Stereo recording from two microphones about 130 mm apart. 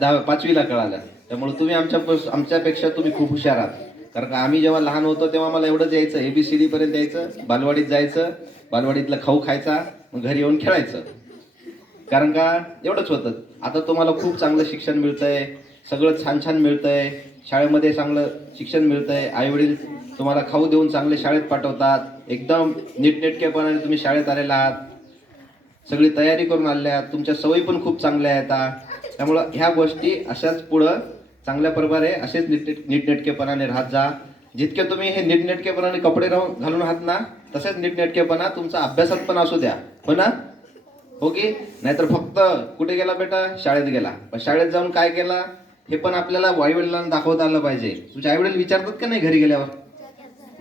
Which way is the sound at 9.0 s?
10° left (ahead or behind).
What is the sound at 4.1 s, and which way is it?
A man's voice, 15° left (ahead or behind).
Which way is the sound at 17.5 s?
15° left (ahead or behind).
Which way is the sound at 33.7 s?
10° left (ahead or behind).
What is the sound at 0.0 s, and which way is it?
A man's voice, 15° left (ahead or behind).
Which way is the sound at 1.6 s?
15° left (ahead or behind).